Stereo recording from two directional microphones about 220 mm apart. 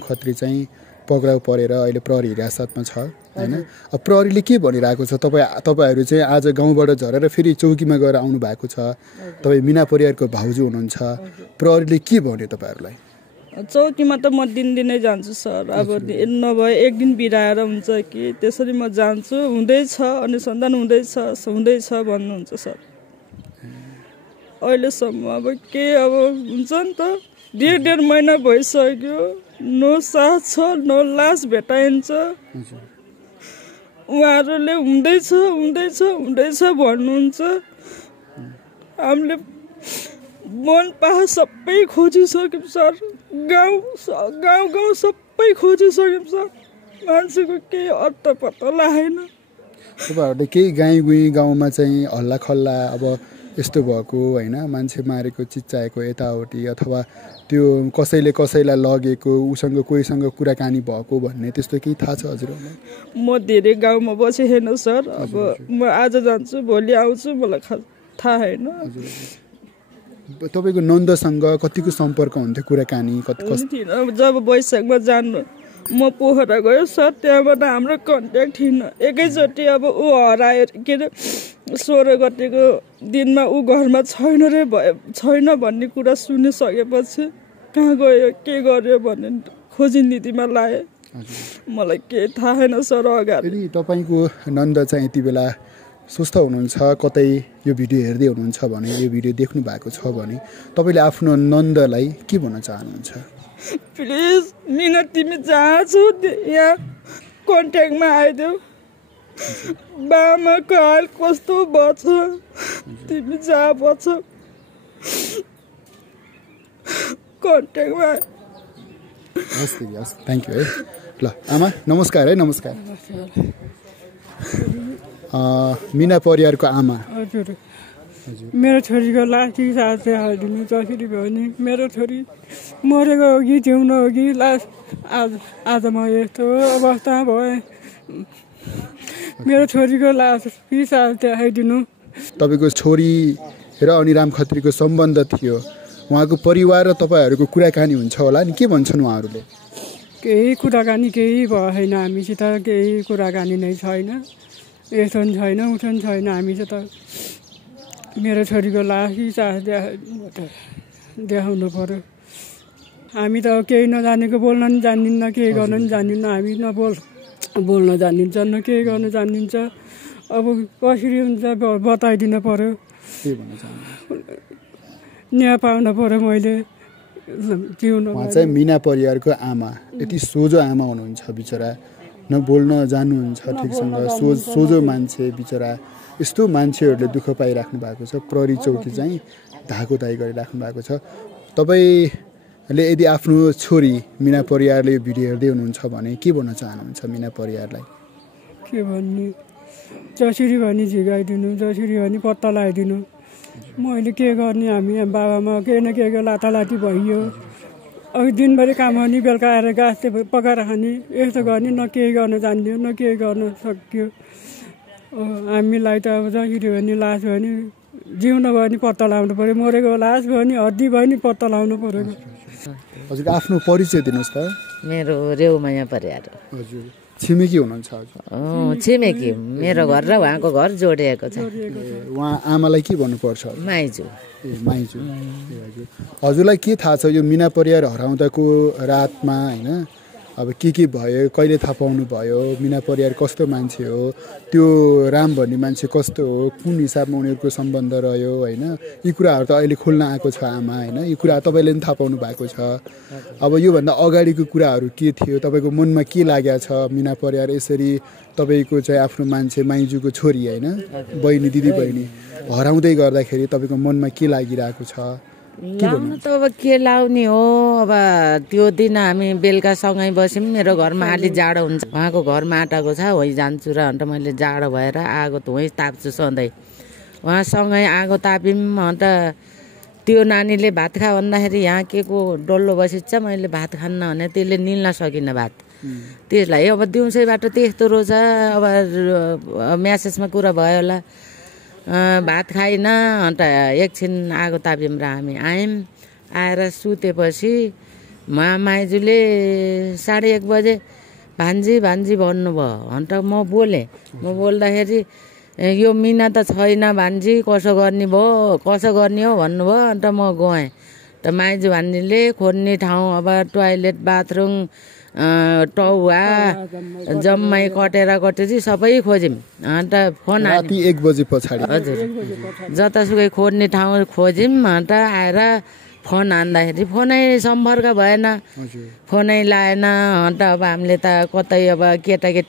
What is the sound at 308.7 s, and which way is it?
Speech, 45° left (ahead or behind).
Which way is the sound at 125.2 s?
45° left (ahead or behind).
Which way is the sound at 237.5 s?
55° left (ahead or behind).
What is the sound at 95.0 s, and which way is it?
Speech, 55° left (ahead or behind).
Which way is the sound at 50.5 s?
50° left (ahead or behind).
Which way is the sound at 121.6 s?
50° left (ahead or behind).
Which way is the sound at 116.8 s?
40° left (ahead or behind).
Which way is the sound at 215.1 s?
45° left (ahead or behind).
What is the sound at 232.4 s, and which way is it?
A man's voice, 50° left (ahead or behind).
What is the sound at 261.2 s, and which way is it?
Speech, 45° left (ahead or behind).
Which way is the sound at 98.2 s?
45° left (ahead or behind).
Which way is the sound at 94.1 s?
60° left (ahead or behind).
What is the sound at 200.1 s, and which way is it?
A man's voice, 45° left (ahead or behind).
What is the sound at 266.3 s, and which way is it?
Speech, 50° left (ahead or behind).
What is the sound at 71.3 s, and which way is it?
Speech, 45° left (ahead or behind).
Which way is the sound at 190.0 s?
60° left (ahead or behind).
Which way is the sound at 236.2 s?
50° left (ahead or behind).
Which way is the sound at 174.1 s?
40° left (ahead or behind).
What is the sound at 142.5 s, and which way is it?
Speech, 55° left (ahead or behind).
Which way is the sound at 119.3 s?
45° left (ahead or behind).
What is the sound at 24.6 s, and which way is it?
Speech, 45° left (ahead or behind).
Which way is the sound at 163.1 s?
50° left (ahead or behind).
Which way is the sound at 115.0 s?
40° left (ahead or behind).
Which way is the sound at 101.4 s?
50° left (ahead or behind).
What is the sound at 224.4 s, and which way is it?
Speech, 25° left (ahead or behind).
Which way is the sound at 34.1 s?
45° left (ahead or behind).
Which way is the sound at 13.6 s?
45° left (ahead or behind).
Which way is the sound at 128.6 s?
45° left (ahead or behind).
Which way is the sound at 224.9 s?
40° left (ahead or behind).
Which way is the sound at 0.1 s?
55° left (ahead or behind).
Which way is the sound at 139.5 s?
45° left (ahead or behind).